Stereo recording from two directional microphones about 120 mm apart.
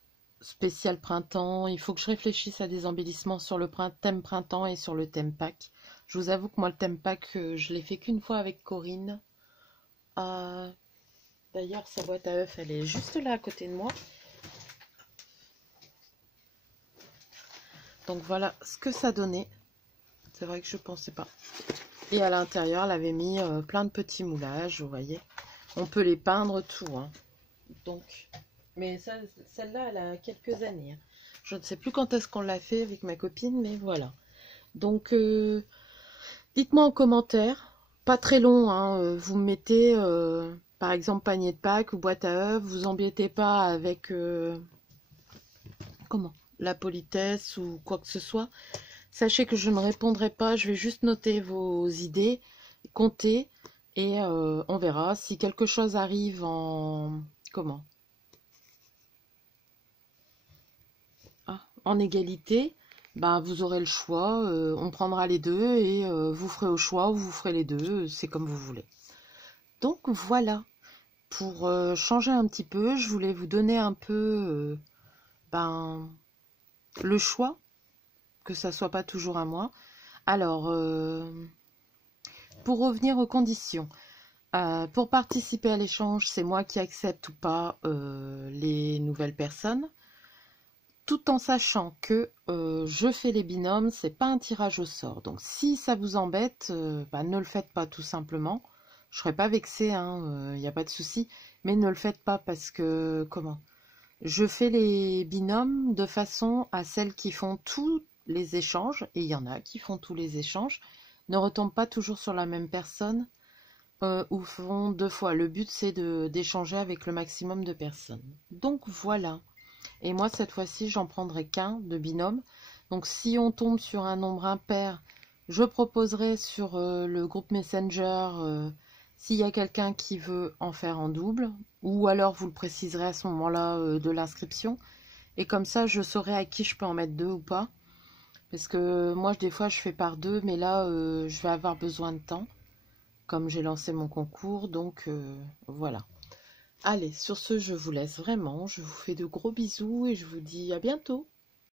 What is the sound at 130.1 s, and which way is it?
Speech, 30° right (ahead or behind).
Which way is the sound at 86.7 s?
25° right (ahead or behind).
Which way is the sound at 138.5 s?
40° right (ahead or behind).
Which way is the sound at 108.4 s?
30° right (ahead or behind).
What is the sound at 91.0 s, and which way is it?
Speech, 25° right (ahead or behind).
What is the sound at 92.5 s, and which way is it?
Speech, 40° right (ahead or behind).